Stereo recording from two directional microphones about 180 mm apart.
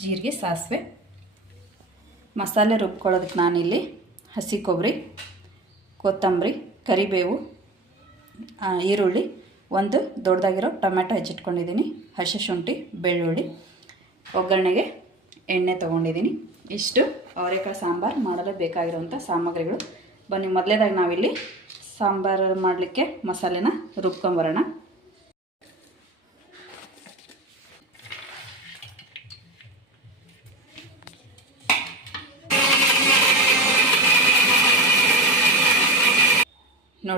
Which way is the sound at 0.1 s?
30° right (ahead or behind).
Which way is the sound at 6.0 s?
25° right (ahead or behind).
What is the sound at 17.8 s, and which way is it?
A woman's voice, 40° right (ahead or behind).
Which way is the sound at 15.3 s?
45° right (ahead or behind).